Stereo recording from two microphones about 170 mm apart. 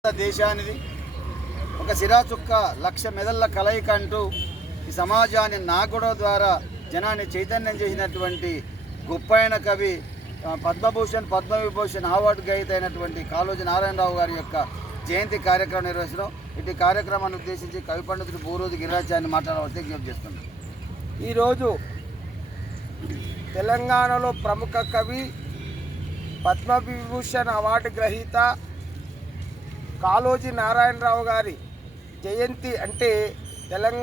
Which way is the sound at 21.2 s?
10° right (ahead or behind).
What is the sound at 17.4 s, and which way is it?
Speech, 35° left (ahead or behind).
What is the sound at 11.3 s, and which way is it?
Speech, 15° left (ahead or behind).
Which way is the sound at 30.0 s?
10° right (ahead or behind).